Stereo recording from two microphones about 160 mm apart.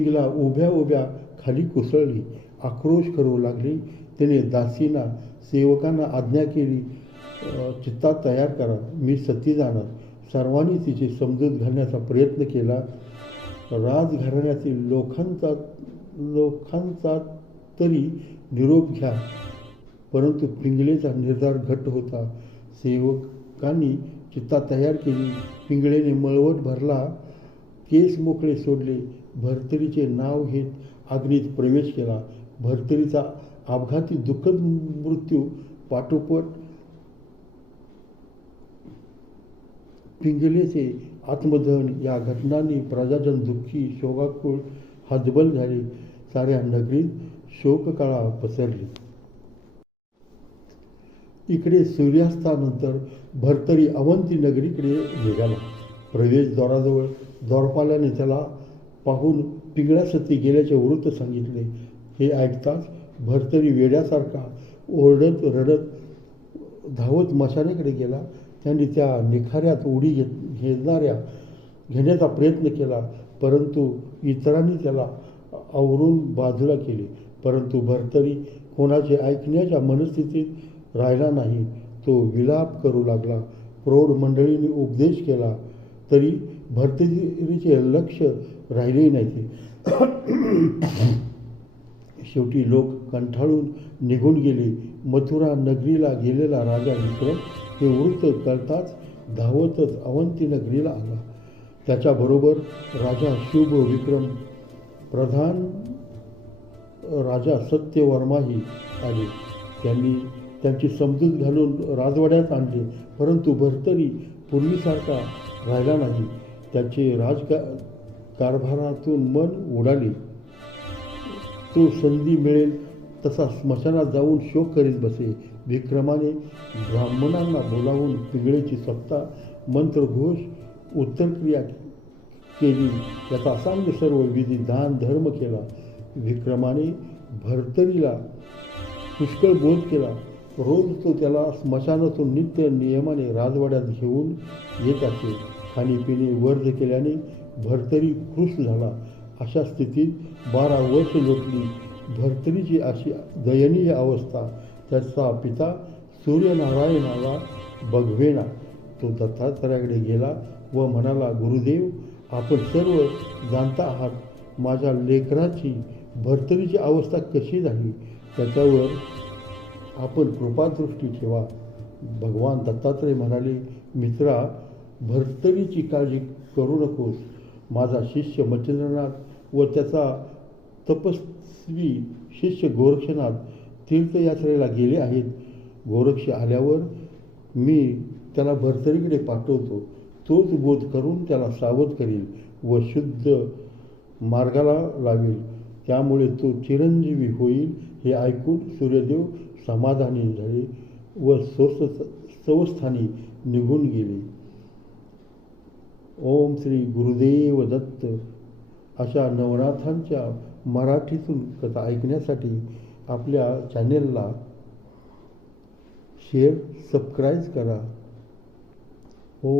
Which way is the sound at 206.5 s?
25° left (ahead or behind).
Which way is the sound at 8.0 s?
30° left (ahead or behind).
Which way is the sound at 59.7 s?
30° left (ahead or behind).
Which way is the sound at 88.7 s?
30° left (ahead or behind).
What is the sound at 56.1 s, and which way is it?
A man's voice, 30° left (ahead or behind).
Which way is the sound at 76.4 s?
30° left (ahead or behind).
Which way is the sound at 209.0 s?
25° left (ahead or behind).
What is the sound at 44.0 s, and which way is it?
A man's voice, 55° left (ahead or behind).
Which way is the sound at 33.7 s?
35° left (ahead or behind).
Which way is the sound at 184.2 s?
50° left (ahead or behind).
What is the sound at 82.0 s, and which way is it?
A man's voice, 30° left (ahead or behind).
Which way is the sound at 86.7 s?
30° left (ahead or behind).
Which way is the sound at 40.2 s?
25° left (ahead or behind).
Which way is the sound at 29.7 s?
30° left (ahead or behind).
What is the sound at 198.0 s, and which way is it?
A man's voice, 30° left (ahead or behind).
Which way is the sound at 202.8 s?
35° left (ahead or behind).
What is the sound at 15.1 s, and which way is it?
A man's voice, 30° left (ahead or behind).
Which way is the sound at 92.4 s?
35° left (ahead or behind).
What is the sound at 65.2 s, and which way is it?
A man's voice, 25° left (ahead or behind).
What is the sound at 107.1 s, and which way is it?
Speech, 30° left (ahead or behind).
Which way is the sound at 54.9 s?
Centre (ahead or behind).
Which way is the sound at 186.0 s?
25° left (ahead or behind).